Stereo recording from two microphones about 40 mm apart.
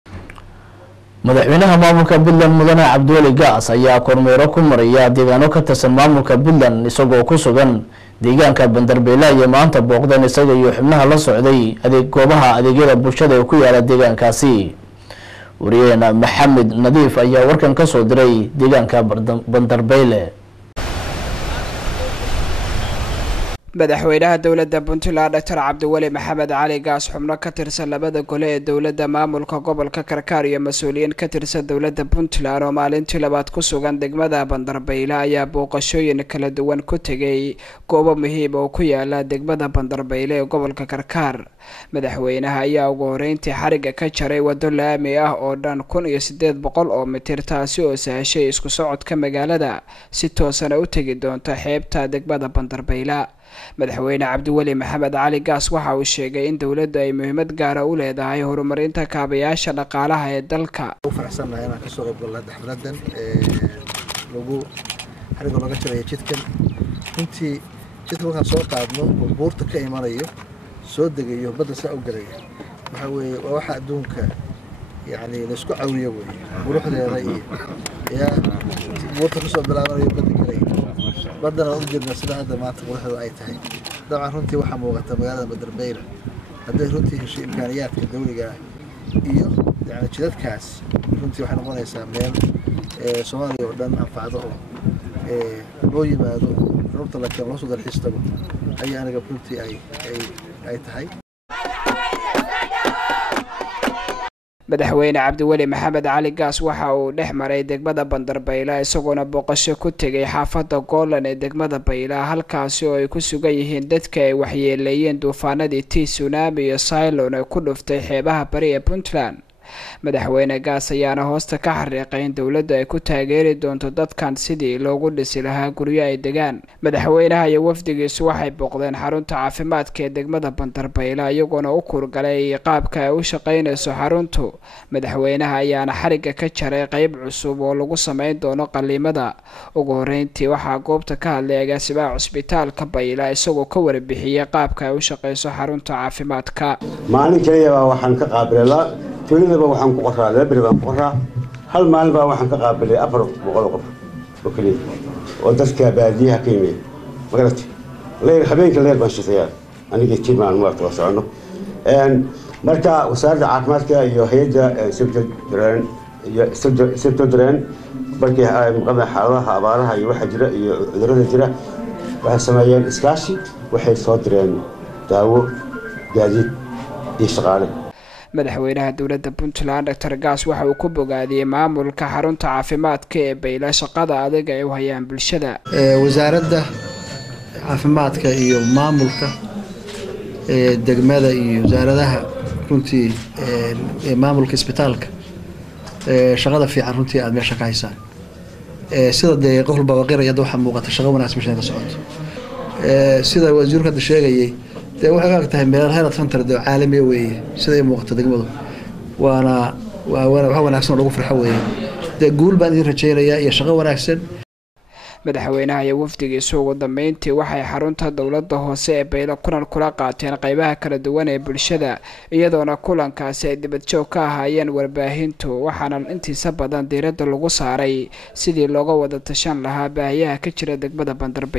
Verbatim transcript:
madaxweynaha maamulka Puntland mudane Cabdiweli Gaas ayaa kormeero ku maraya deegaano ka tirsan maamulka Puntland isagoo ku sugan deegaanka Bandarbeela iyo maanta booqdan isaga iyo xubnaha la socday adeeg goobaha adeegyada bulshada ee ku yaala deegaankaasi. wariyana Maxamed Nadiif ayaa warkan ka soo diray deegaanka Bandarbeela. madaxweynaha dawladda Puntland Doctor Cabdiweli Maxamed Cali Gaas xubno ka tirsan labada gole ee dawladda maamulka gobolka Karkaar iyo mas'uuliyiin ka tirsan dawladda Puntland oo maalintii labaad ku sugan degmada Bandarbeela ayaa booqashooyin kala duwan ku tagay goobo muhiim oo ku yaala degmada Bandarbeela ee gobolka Karkaar. madaxweynaha ayaa ugu horeyntii xariga ka jaray wado laami ah oo dhan kun iyo siddeed boqol oo mitir taasi oo sahashay isku socodka magaalada si toosan u tagi doonta xeebta degmada Bandarbeela. madaxweyne Cabdiweli Maxamed Cali Gaas waxa uu sheegay in dawladda ay muhiimad gaar ah u leedahay horumarinta kaabayaasha dhaqaalaha ee dalka. u faraxsanahay inaan ka soo qayb galno xafladan ee lagu xariga laga jaray jidkan intii jidka waxaan soo qaadno oo buurta ka imanayo soo degayo badda saa u galay waxa weeye waa waxa adduunka yani la isku caawiyo weeye quruxdeeda iyo ya buurta ka soo bilaabanayo badda galay badana u jeedna sida hadda maanta quruxda ay tahay dabcan runtii waxa muuqata magaalada Bandarbeela hadday runtii heshay imkaaniyaadka dawliga iyo yani jidadkaas runtii waxay noqonaysaa meel ee Soomaaliya oo dhan anfacdo oo ee loo yimaado runta la kala soo dalxiistago ay anaga runtii ay ay ay tahay. madaxweyne Cabdiweli Maxamed Cali Gaas waxa uu dhex maray degmada Bandarbeela isagoona booqasho ku tagay xaafadda Goolan ee degmada Beela halkaas oo ay ku sugan yihiin dadka ay waxyeeleeyeen duufaanadii tsunami iyo cyclone ee ku dhuftay xeebaha bari ee Puntland. madaxweyne Gaas ayaana hoosta ka xariiqay in dawladda ay ku taageeri doonto dadkan sidii loogu dhisi lahaa guryo ay degaan. madaxweynaha iyo wafdigiisu waxay booqdeen xarunta caafimaadka ee degmada Bandarbeela iyagoona u kurgalay qaabka ay u shaqaynayso xaruntu. madaxweynaha ayaana xariga ka jaray qayb cusub oo lagu sameyn doono qaliimada. ugu horeyntii waxaa goobta ka hadlay agaasimaha cusbitaalka Beela isagoo ka warbixiyay qaabka ay u shaqayso xarunta caafimaadka. maalin kaliya waxaan ka qaabilaa tuuladaba waxaan ku qoraa laba bari baan ku qoraa hal maalin baa waxaan ka qaabilay afar boqol qof oo kaliya oo dadka baadiyaha ka yimid magarati leer habeenka leer baan shaqeeyaa aniga tiimaan ma waqti socono een marka wasaaradda caafimaadka iyo hay'adda secretary iyo secretary barkii ay muqaddam xaaladaha abaaraha iyo waxa jira iyo cudurrada jira waxay sameeyeen iskaashi waxay soo direen daawo gaadiid iyo shaqaale. madaxweynaha dawladda Puntland Doctor Gaas waxa uu ku bogaadiyay maamulka xarunta caafimaadka ee Beela shaqada adag ay u hayaan bulshada. ee wasaaradda caafimaadka iyo maamulka ee degmada iyo wasaaradaha runtii ee maamulka isbitaalka ee shaqada fiican runtii aad meesha ka haysaan. ee sida deeq walba waqiraya waxa muuqata shaqo wanaagsan meesha ka socoto. ee sida wasiirka sheegayay waxay ka tahay meel health center caalami ah weeye sida muuqata degmadu waana waa waxa wanaagsan oo lagu farxo weeye de guul baan idin rajaynayaa iyo shaqo wanaagsan. madaxweynaha iyo wafdigiisu ugu dambeyntii waxay xarunta dawladda hoose ee Beela kulan kula qaateen qaybaha kala duwan ee bulshada iyadoona kulankaasi ay dibad joog ka ahaayeen warbaahintu waxaana intiisa badan diiradda lagu saaray sidii looga wada tashan lahaa baahiyaha ka jira degmada Bandarbeela.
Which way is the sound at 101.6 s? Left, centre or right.
Left.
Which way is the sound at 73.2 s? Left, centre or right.
Centre.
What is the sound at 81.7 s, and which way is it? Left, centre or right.
Speech, right.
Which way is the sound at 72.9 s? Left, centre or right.
Centre.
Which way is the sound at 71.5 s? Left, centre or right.
Centre.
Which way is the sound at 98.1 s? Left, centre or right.
Centre.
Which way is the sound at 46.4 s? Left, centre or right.
Centre.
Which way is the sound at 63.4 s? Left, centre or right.
Left.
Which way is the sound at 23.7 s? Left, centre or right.
Centre.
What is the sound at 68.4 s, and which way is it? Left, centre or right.
Speech, left.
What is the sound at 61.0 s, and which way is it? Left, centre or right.
Speech, centre.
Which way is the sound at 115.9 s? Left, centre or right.
Centre.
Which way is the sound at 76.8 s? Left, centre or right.
Centre.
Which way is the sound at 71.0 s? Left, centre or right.
Centre.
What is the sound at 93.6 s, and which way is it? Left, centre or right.
Speech, centre.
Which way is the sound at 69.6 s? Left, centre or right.
Centre.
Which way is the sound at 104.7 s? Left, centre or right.
Centre.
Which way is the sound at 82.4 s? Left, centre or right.
Centre.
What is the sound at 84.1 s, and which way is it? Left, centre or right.
Speech, centre.